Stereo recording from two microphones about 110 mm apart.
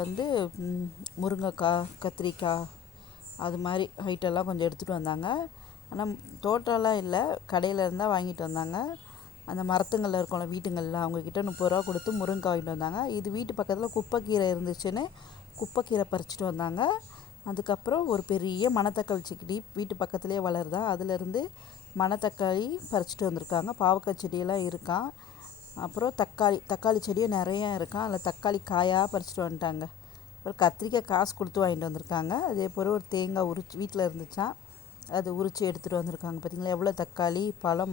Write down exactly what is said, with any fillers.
வந்து முருங்கைக்காய், கத்திரிக்காய் அது மாதிரி ஐட்டெல்லாம் கொஞ்சம் எடுத்துகிட்டு வந்தாங்க. ஆனால் தோட்டம்லாம் இல்லை, கடையில் இருந்தால் வாங்கிட்டு வந்தாங்க. அந்த மரத்துங்களில் இருக்கோம்ல வீட்டுங்களில், அவங்கக்கிட்ட முப்பது ரூபா கொடுத்து முருங்கைக்காய் வாங்கிட்டு வந்தாங்க. இது வீட்டு பக்கத்தில் குப்பைக்கீரை இருந்துச்சுன்னு குப்பைக்கீரை பறிச்சுட்டு வந்தாங்க. அதுக்கப்புறம் ஒரு பெரிய மணத்தக்காளி செடி வீட்டு பக்கத்துலேயே வளருதா, அதுலேருந்து மணத்தக்காளி பறிச்சுட்டு வந்திருக்காங்க. பாவக்காய் செடியெல்லாம் இருக்கான். அப்புறம் தக்காளி தக்காளி செடியும் நிறையா இருக்கான். அதில் தக்காளி காயாக பறிச்சுட்டு வந்துட்டாங்க. அப்புறம் கத்திரிக்காய் காசு கொடுத்து வாங்கிட்டு வந்திருக்காங்க. அதே போல் ஒரு தேங்காய் உரிச்சு வீட்டில் இருந்துச்சான், அது உரித்து எடுத்துகிட்டு வந்திருக்காங்க. பார்த்திங்களா எவ்வளோ தக்காளி, பழம்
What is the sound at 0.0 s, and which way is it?
A woman's voice, 40° left (ahead or behind).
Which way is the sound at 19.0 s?
40° left (ahead or behind).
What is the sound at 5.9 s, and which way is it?
A woman's voice, 30° left (ahead or behind).